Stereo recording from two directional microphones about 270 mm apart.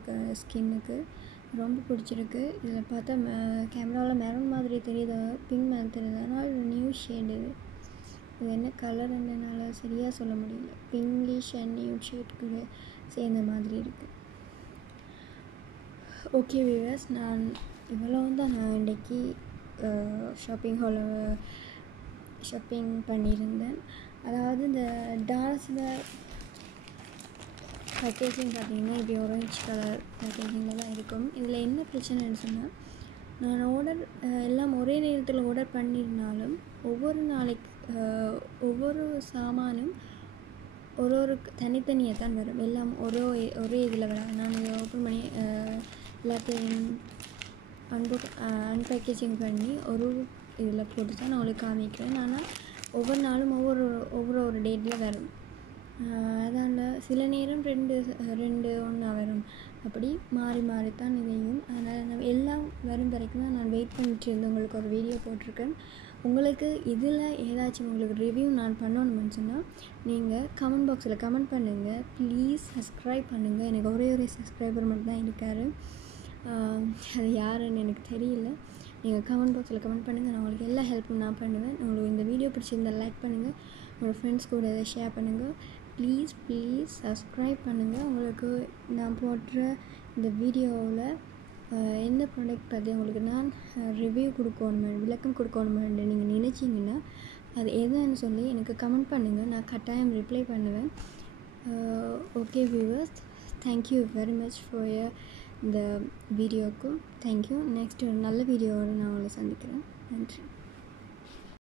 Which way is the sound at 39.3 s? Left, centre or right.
Centre.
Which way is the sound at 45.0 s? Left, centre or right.
Centre.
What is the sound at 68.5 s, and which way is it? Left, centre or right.
Speech, centre.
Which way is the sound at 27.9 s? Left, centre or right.
Right.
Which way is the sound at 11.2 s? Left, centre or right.
Centre.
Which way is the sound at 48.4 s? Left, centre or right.
Centre.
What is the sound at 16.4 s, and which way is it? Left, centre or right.
A woman's voice, centre.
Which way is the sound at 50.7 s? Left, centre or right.
Centre.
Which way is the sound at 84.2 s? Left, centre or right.
Centre.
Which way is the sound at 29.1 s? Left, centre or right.
Centre.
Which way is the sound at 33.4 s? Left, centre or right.
Centre.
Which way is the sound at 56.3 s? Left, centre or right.
Centre.